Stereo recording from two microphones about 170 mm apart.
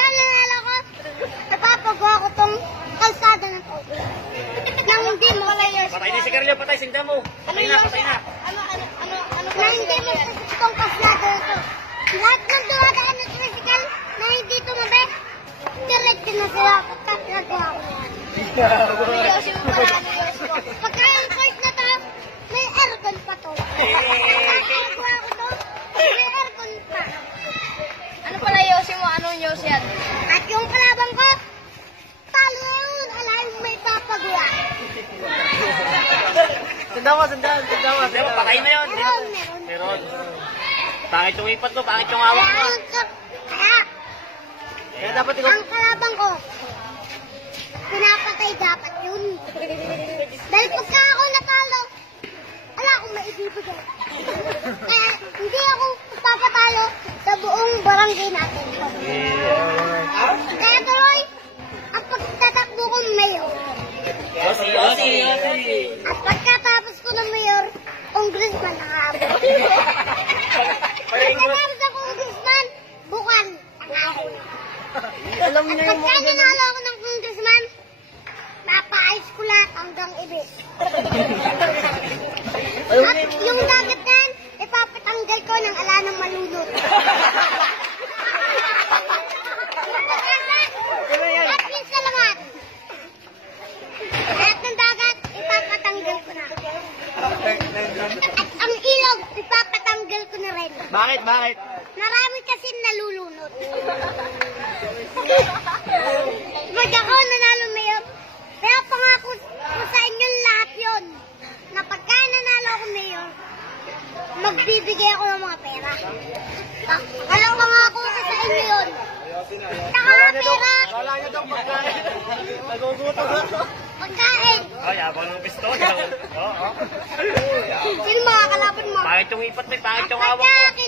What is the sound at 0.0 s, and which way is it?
Child singing, 15° left (ahead or behind).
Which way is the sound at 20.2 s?
20° left (ahead or behind).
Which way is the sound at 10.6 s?
15° left (ahead or behind).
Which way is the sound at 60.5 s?
15° left (ahead or behind).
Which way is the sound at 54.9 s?
15° left (ahead or behind).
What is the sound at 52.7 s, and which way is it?
Children playing, 15° left (ahead or behind).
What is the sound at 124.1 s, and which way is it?
Children playing, 10° left (ahead or behind).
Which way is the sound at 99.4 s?
10° left (ahead or behind).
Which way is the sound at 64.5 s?
15° left (ahead or behind).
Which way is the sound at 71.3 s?
15° left (ahead or behind).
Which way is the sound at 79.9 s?
15° left (ahead or behind).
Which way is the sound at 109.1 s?
10° left (ahead or behind).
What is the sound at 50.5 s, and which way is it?
Children playing, 20° left (ahead or behind).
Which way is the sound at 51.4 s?
15° left (ahead or behind).